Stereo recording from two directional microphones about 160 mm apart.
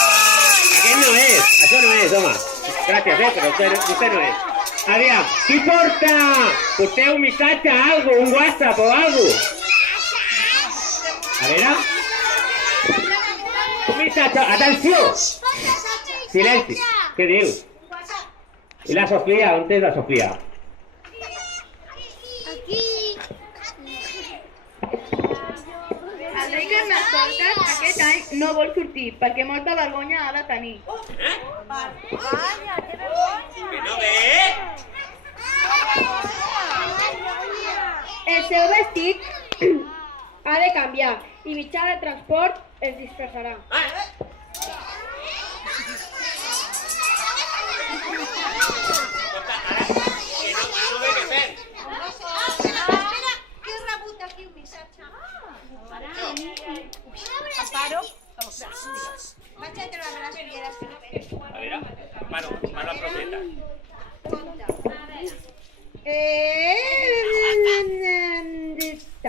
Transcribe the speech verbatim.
Aquest no és, això no és, home. Gràcies, eh, però vostè, vostè no és. Aviam, qui porta? Porteu un missatge, algo, un WhatsApp o algo? A veure? Un missatge, atenció! Silenci, què dius? I la Sofia, on és la Sofia? Aquí. El rei Carnestoltes aquest any no vol sortir perquè molta vergonya ha de tenir. Eh? Vergonya, té vergonya. Que no ve? El seu vestit ha de canviar i mitjà de transport es disfressarà. Amparo, vaig a treure les ulleres que no veig. A veure, Amparo, Amparo aprofita.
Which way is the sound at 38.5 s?
50° right (ahead or behind).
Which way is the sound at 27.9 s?
55° right (ahead or behind).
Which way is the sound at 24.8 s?
45° right (ahead or behind).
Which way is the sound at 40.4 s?
50° right (ahead or behind).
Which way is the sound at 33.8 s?
15° left (ahead or behind).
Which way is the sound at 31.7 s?
10° right (ahead or behind).